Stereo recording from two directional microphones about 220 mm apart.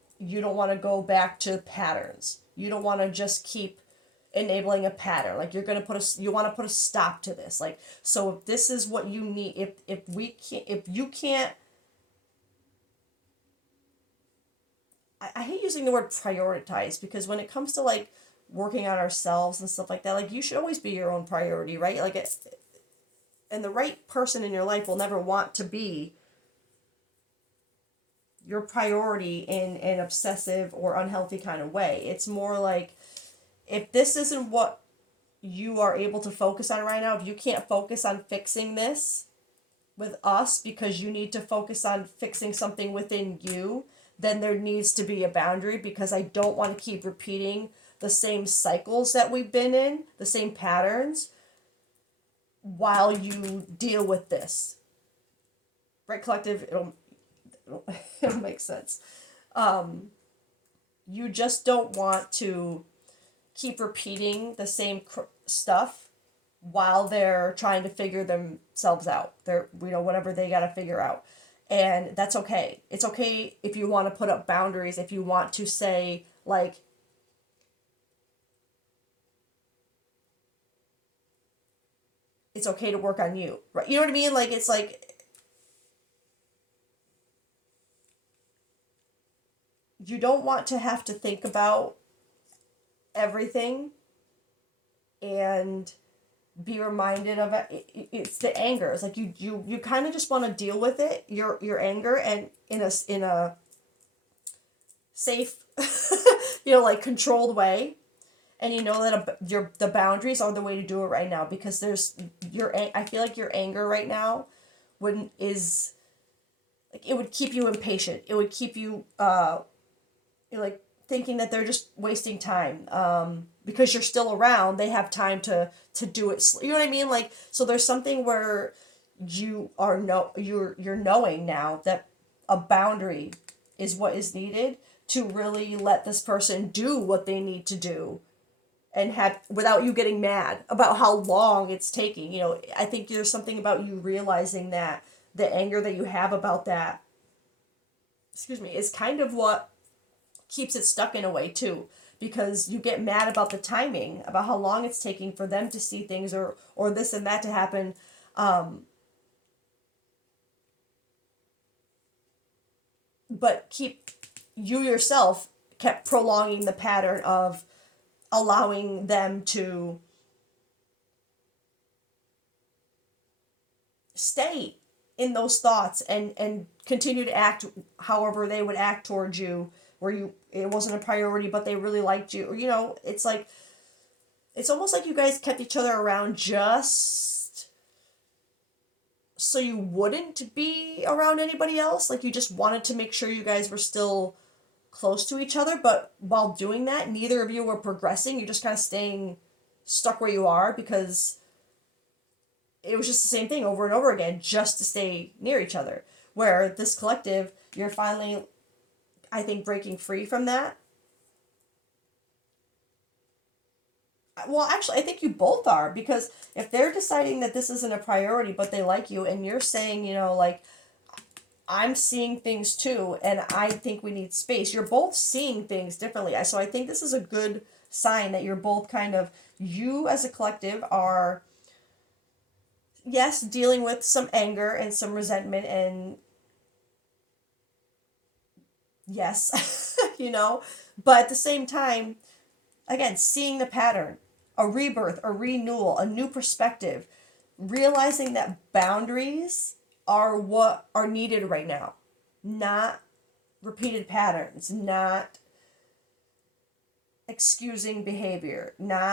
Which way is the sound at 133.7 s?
20° left (ahead or behind).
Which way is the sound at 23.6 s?
15° left (ahead or behind).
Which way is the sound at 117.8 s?
15° left (ahead or behind).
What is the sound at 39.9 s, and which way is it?
Speech, 20° left (ahead or behind).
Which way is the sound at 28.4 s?
10° left (ahead or behind).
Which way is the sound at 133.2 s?
5° left (ahead or behind).